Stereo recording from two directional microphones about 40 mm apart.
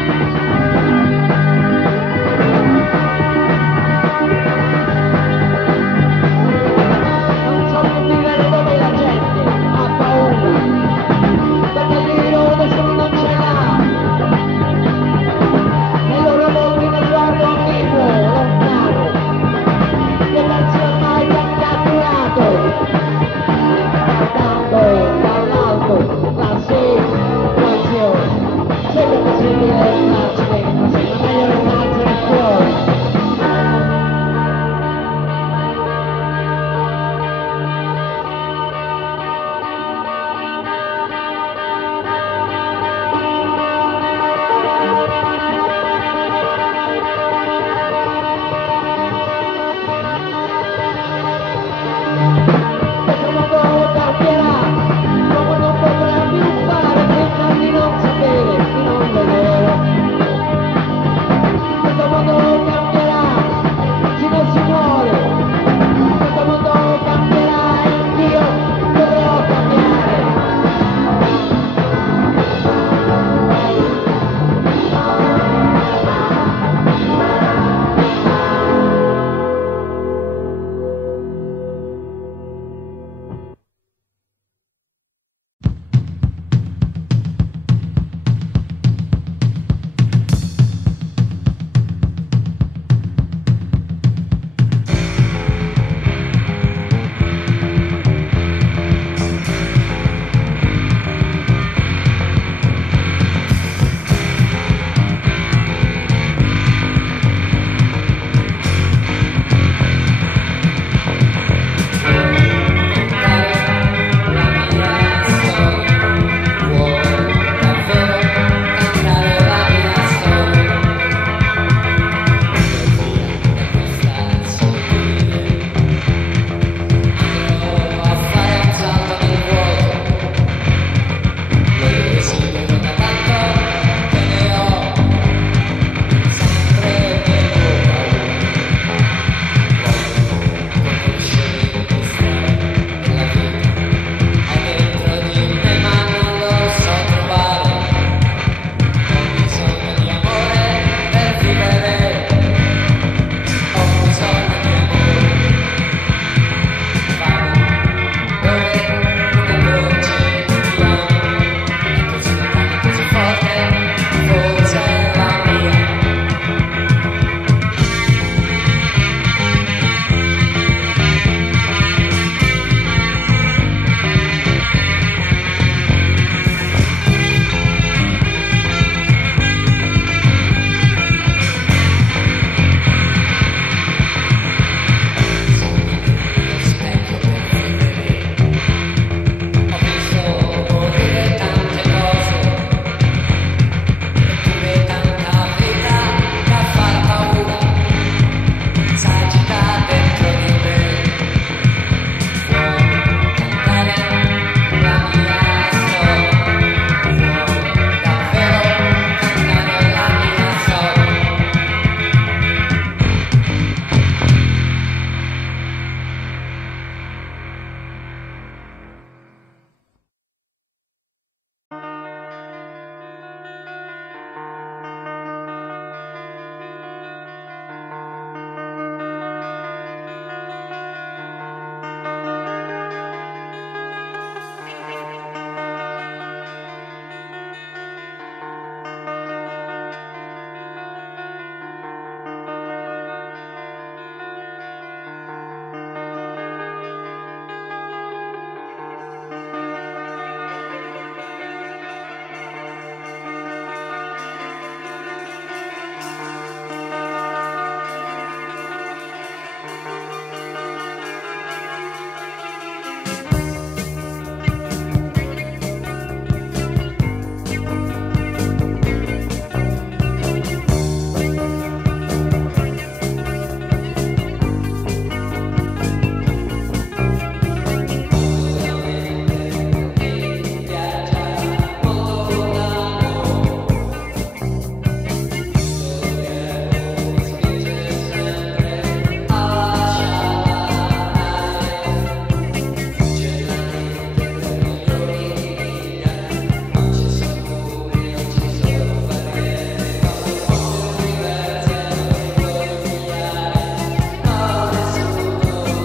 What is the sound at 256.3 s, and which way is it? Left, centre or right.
Music, right.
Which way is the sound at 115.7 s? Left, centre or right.
Right.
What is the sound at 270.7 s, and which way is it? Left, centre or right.
Music, centre.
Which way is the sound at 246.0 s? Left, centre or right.
Right.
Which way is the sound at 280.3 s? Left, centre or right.
Right.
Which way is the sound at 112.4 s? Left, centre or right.
Centre.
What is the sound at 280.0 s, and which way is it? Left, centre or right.
Music, right.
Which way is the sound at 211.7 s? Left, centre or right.
Right.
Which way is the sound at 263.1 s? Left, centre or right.
Right.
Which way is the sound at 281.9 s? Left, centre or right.
Right.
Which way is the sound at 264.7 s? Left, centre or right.
Right.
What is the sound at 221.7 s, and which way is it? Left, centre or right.
Music, right.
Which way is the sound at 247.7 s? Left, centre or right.
Right.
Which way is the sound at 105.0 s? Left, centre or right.
Right.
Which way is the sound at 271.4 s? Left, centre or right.
Right.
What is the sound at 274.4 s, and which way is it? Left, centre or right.
Music, right.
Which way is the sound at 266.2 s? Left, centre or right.
Right.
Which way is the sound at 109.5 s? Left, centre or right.
Right.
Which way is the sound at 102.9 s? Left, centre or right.
Right.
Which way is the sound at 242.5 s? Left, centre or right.
Right.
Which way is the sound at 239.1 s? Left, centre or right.
Right.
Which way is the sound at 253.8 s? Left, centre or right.
Centre.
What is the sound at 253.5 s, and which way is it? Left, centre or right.
Music, right.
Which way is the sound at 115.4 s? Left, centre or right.
Right.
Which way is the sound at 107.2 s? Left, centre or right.
Right.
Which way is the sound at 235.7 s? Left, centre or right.
Right.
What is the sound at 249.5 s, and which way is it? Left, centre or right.
Music, right.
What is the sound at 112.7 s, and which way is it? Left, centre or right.
Music, right.